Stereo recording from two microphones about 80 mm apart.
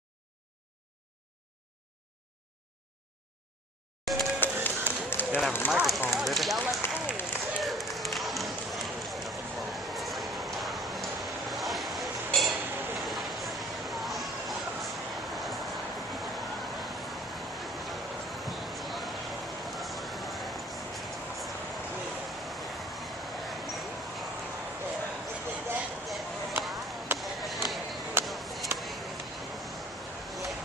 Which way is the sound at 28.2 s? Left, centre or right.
Right.